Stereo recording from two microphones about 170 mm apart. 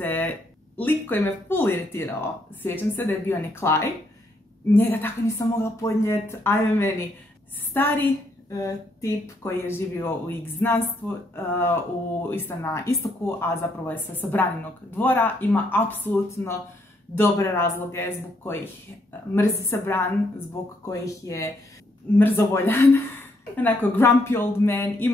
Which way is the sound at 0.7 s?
10° left (ahead or behind).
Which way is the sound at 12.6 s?
15° left (ahead or behind).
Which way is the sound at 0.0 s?
10° left (ahead or behind).